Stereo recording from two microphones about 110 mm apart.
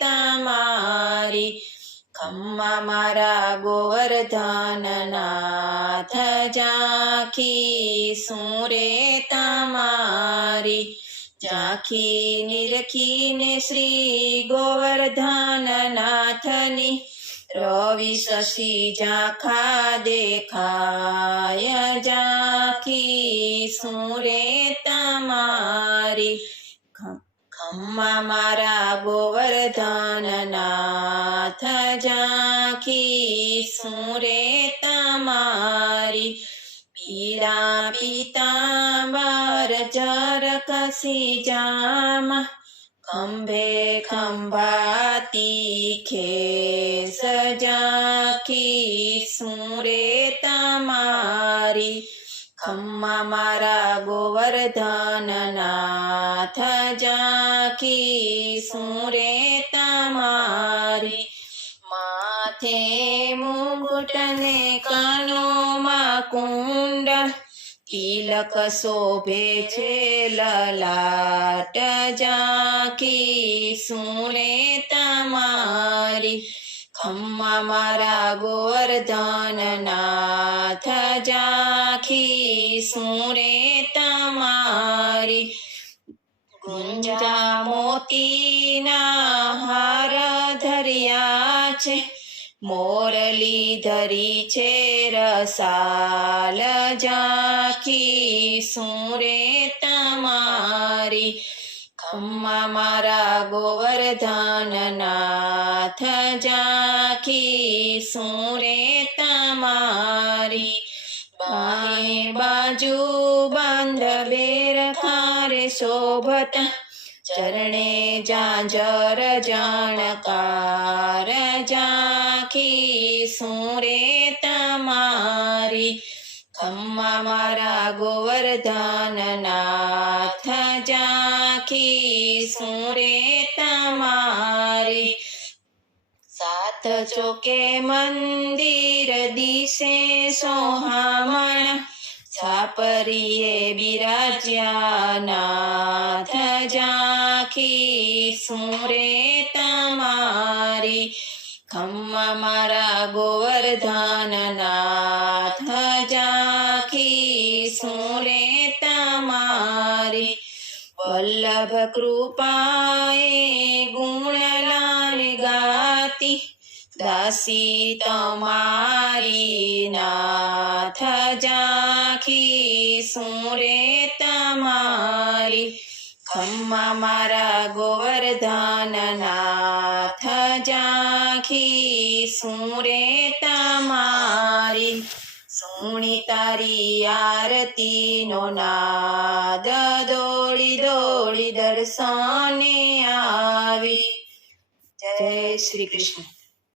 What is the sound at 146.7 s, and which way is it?
Mantra, 50° right (ahead or behind).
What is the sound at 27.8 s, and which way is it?
Mantra, 35° right (ahead or behind).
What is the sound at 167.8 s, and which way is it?
Mantra, 60° right (ahead or behind).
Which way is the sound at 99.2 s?
55° right (ahead or behind).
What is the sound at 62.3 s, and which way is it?
Music, 35° right (ahead or behind).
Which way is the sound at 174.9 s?
45° right (ahead or behind).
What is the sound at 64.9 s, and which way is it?
Music, 55° right (ahead or behind).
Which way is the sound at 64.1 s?
30° right (ahead or behind).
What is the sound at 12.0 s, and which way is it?
Mantra, 35° right (ahead or behind).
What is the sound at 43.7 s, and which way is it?
Mantra, 35° right (ahead or behind).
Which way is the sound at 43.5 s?
40° right (ahead or behind).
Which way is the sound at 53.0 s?
35° right (ahead or behind).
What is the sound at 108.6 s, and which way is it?
Music, 50° right (ahead or behind).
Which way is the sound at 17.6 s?
30° right (ahead or behind).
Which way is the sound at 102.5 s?
50° right (ahead or behind).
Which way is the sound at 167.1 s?
60° right (ahead or behind).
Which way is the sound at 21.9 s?
30° right (ahead or behind).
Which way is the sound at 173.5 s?
50° right (ahead or behind).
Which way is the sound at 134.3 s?
50° right (ahead or behind).